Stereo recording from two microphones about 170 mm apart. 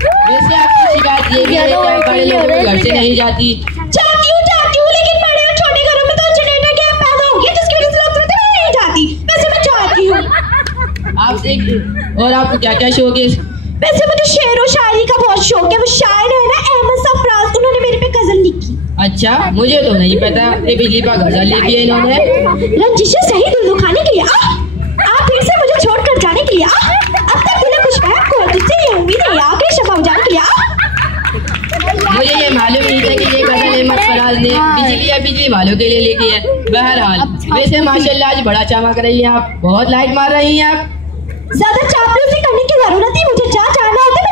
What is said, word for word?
वैसे आपकी बात ये भी है कि बड़े लोगों के घर से नहीं जाती। जाती हूँ जाती हूँ लेकिन बड़े और छोटे घरों में तो जनरेटर गैप पैदा हो गया जिसकी वजह से लोग सुनते हैं नहीं जाती। वैसे मैं जाती हूँ। आप एक और आपको क्या क्या शौक है? वैसे मुझे शेर और शायरी का बहुत शौक है। वो शायर है ना अहमद सरफराज, उन्होंने मेरे पे गजल लिखी। अच्छा मुझे तो नहीं पता। ये बिजली पर गजल लिखी है इन्होंने। रंजिशें सही दिल दुखाने के लिए आप फिर से मुझे छोड़कर जाने के लिए अब तक तूने कुछ फैम को तुझसे ये उम्मीद है आगे शफा जाने के लिए। मुझे ये मालूम नहीं था कि ये गजल अहमद सरफराज ने बिजली या बिजली वालों के लिए लिखी है। बहरहाल वैसे माशाल्लाह आज बड़ा चमक रही है आप, बहुत लाइट मार रही हैं आप। ज्यादा चापलूसी करने की जरूरत है, मुझे जा जाना होता है।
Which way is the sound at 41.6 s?
35° right (ahead or behind).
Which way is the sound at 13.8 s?
40° right (ahead or behind).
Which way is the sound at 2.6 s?
40° right (ahead or behind).